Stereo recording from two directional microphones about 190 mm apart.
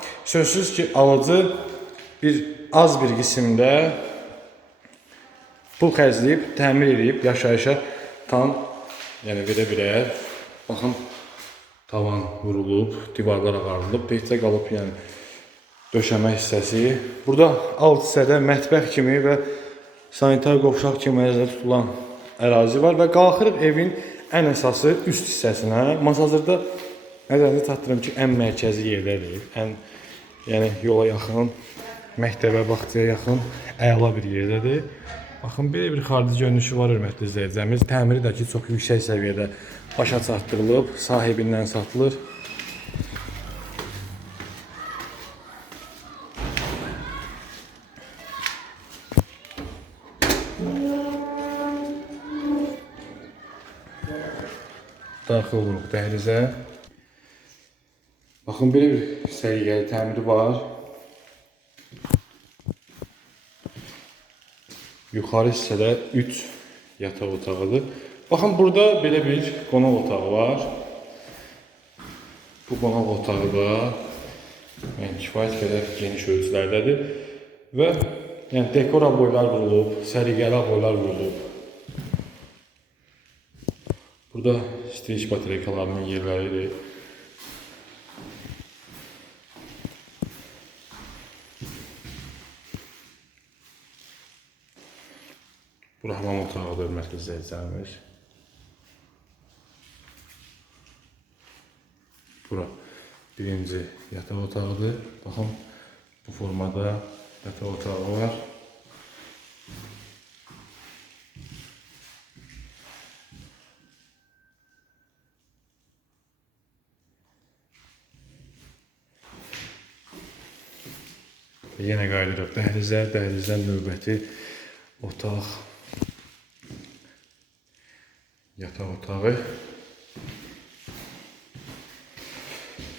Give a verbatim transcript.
Sözsüz ki, alıcı bir az bir qismdə pul xərcləyib, təmir edib, yaşayışa tam yəni verə bilər. Baxın, tavan vurulub, divarlar ağarılıb, təkcə qalıb yəni döşəmə hissəsi. Burada alt hissədə mətbəx kimi və sanitar qovşaq kimi nəzərdə tutulan ərazi var və qalxırıq evin ən əsası üst hissəsinə. Masazırda nəzərinizə çatdırım ki, ən mərkəzi yerdədir. Ən yəni yola yaxın, məktəbə, bağçaya yaxın əla bir yerdədir. Baxın, belə bir xarici görünüşü var, hörmətli izləyicimiz. Təmiri də ki, çox yüksək səviyyədə başa çatdırılıb, sahibindən satılır. Daxil oluruq dəhlizə. Baxın, belə bir səliqəli təmiri var. Yuxarı hissədə üç yataq otağıdır. Baxın, burada belə bir qonaq otağı var. Bu qonaq otağı da yəni, kifayət qədər geniş ölçülərdədir. Və yəni, dekor aboylar vurulub, səliqəli aboylar vurulub. Burada streç batareykalarının yerləridir. Bu hamam otağıdır, hörmətli izləyicilərimiz. Bura birinci yataq otağıdır. Baxın, bu formada yataq otağı var. Yenə qayıdırıq dəhlizə, dəhlizdən növbəti otaq, yataq otağı.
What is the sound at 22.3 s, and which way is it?
Speech, 5° right (ahead or behind).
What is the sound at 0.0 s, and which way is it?
Speech, 10° left (ahead or behind).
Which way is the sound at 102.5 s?
10° left (ahead or behind).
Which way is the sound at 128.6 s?
5° left (ahead or behind).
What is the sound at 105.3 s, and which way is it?
Speech, 25° left (ahead or behind).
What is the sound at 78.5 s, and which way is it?
A man's voice, 5° left (ahead or behind).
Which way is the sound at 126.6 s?
5° left (ahead or behind).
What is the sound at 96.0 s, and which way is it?
Speech, 5° left (ahead or behind).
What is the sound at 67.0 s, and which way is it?
A man's voice, 5° left (ahead or behind).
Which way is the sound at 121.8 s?
10° left (ahead or behind).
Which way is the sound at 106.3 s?
10° left (ahead or behind).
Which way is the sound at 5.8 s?
10° left (ahead or behind).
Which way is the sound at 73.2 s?
Centre (ahead or behind).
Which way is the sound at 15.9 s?
5° left (ahead or behind).